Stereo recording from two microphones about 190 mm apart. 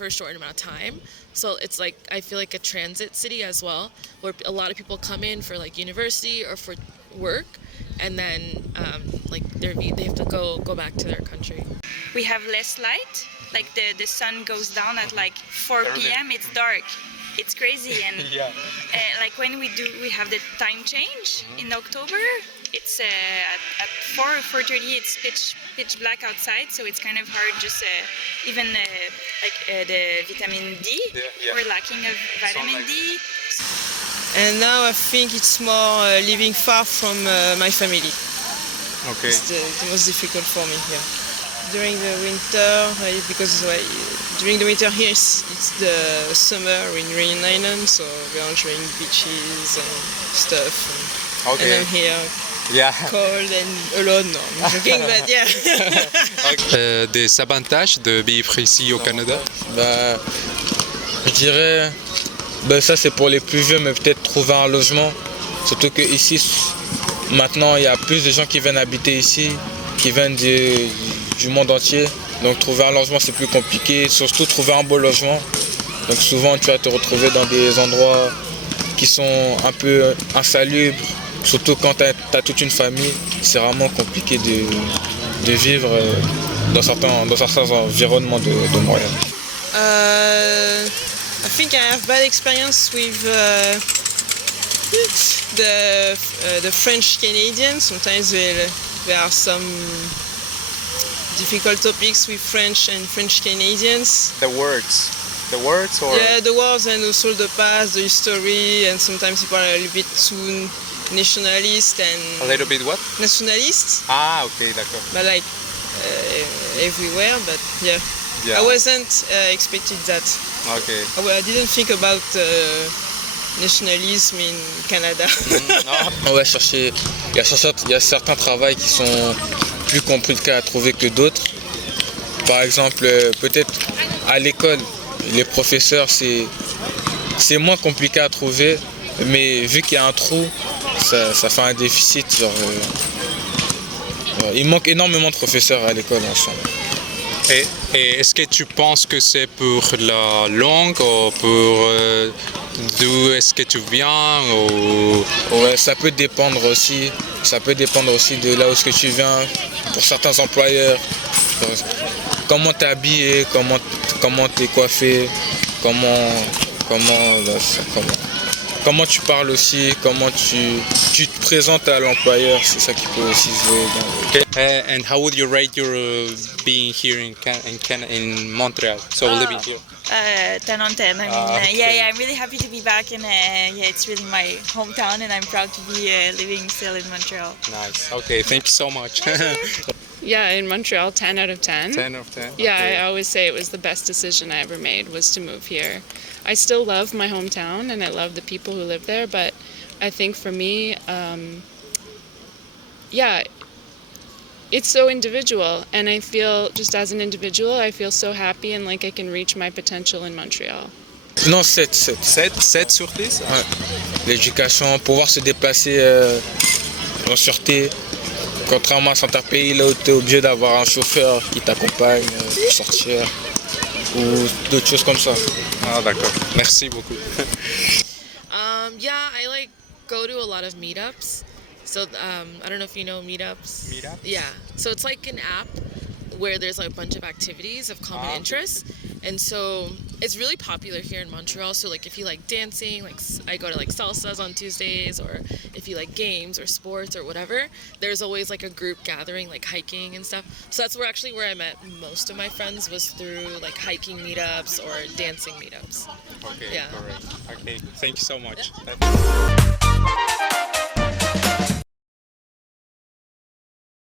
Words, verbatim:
for a short amount of time. So it's like, I feel like a transit city as well, where a lot of people come in for like university or for work, and then um, like they they have to go go back to their country. We have less light, like the, the sun goes down at like four p.m. it's dark. It's crazy, and yeah. uh, like when we do, we have the time change mm-hmm. in October. It's uh, at, at four or four thirty. It's pitch pitch black outside, so it's kind of hard. Just uh, even uh, like uh, the vitamin D, yeah, yeah. we're lacking of vitamin D. And now I think it's more uh, living far from uh, my family. Okay. It's the, the most difficult for me here. During the winter, right, because uh, during the winter here it's, it's the summer in Reunion Island, so we're enjoying beaches and stuff. And, okay. and I'm here, yeah. cold and alone. No, I'm joking, but yeah. euh, des avantages de vivre ici au Canada? Bah, je dirais, bah, ça c'est pour les plus vieux, mais peut-être trouver un logement. Surtout que ici, maintenant, il y a plus de gens qui viennent habiter ici, qui viennent du, du monde entier. Donc trouver un logement c'est plus compliqué, surtout trouver un beau logement. Donc souvent tu vas te retrouver dans des endroits qui sont un peu insalubres, surtout quand tu as, as toute une famille. C'est vraiment compliqué de, de vivre dans certains, dans certains environnements de, de Montréal. Uh, I think I have bad experience with uh, the, uh, the French Canadians. Sometimes there, there are some difficult topics with French and French Canadians. The words, the words, or yeah, the words, and also the past, the history, and sometimes people are a little bit too nationalist and a little bit what? Nationalist. Ah, okay, d'accord. But like uh, everywhere, but yeah, yeah. I wasn't uh, expecting that. Okay. I, I didn't think about uh, nationalisme in Canada. mm, on va chercher. Il y a chercher, il y a certains travails qui sont plus compliqués à trouver que d'autres. Par exemple, peut-être à l'école, les professeurs, c'est c'est moins compliqué à trouver, mais vu qu'il y a un trou, ça, ça fait un déficit. Genre, euh, il manque énormément de professeurs à l'école ensemble. Et, et est-ce que tu penses que c'est pour la langue ou pour euh, d'où est-ce que tu viens ou... Ouais, ça peut dépendre aussi. Ça peut dépendre aussi de là où est-ce que tu viens. Pour certains employeurs, comment tu es habillé, comment comment tu es coiffé, comment comment, comment comment tu parles aussi, comment tu tu te présentes à l'employeur, c'est ça qui peut aussi jouer dans le... uh, And how would you rate your uh, being here in Can in, Can in Montreal, so oh, living here? Uh, ten on ten. I mean, uh, okay. uh, yeah, yeah, I'm really happy to be back, and uh, yeah, it's really my hometown, and I'm proud to be uh, living still in Montreal. Nice. Okay, thank you so much. Yeah, in Montreal, ten out of ten. ten out of ten. Yeah, okay. I always say it was the best decision I ever made was to move here. I still love my hometown, and I love the people who live there, but I think for me, um, yeah, it's so individual, and I feel, just as an individual, I feel so happy and like I can reach my potential in Montreal. Non, sept, sept. sept, sept sur dix? Ouais. L'éducation, pouvoir se déplacer euh, en sûreté, contrairement à certains pays, là où tu es obligé d'avoir un chauffeur qui t'accompagne euh, pour sortir, ou d'autres choses comme ça. Ah, d'accord. Merci beaucoup. um, yeah, I like go to a lot of meetups. So um, I don't know if you know Meetups. Meetups? Yeah. So it's like an app where there's like a bunch of activities of common ah. interests. And so it's really popular here in Montreal. So like if you like dancing, like I go to like salsas on Tuesdays, or if you like games or sports or whatever, there's always like a group gathering, like hiking and stuff. So that's where actually where I met most of my friends was through like hiking meetups or dancing meetups. Okay, yeah. All right. Okay, thank you so much. Yeah.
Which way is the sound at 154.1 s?
55° right (ahead or behind).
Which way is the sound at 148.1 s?
50° right (ahead or behind).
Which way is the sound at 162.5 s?
55° right (ahead or behind).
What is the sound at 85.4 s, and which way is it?
Speech, 50° right (ahead or behind).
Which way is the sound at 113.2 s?
60° right (ahead or behind).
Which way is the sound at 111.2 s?
60° right (ahead or behind).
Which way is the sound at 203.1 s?
60° right (ahead or behind).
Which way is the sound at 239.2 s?
60° right (ahead or behind).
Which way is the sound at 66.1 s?
50° right (ahead or behind).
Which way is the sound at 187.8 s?
25° left (ahead or behind).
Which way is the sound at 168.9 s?
45° right (ahead or behind).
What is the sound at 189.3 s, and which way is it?
Speech, 55° right (ahead or behind).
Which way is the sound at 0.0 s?
60° right (ahead or behind).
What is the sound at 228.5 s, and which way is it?
Speech, 55° right (ahead or behind).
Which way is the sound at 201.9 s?
55° right (ahead or behind).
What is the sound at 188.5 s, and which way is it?
Speech, 40° right (ahead or behind).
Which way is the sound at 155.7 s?
55° right (ahead or behind).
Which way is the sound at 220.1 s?
50° right (ahead or behind).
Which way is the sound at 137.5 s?
55° right (ahead or behind).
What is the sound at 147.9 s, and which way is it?
Speech, 35° right (ahead or behind).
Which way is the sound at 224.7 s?
45° right (ahead or behind).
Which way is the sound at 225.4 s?
10° left (ahead or behind).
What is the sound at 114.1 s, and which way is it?
Speech, 10° left (ahead or behind).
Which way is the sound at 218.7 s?
50° right (ahead or behind).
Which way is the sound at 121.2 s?
45° right (ahead or behind).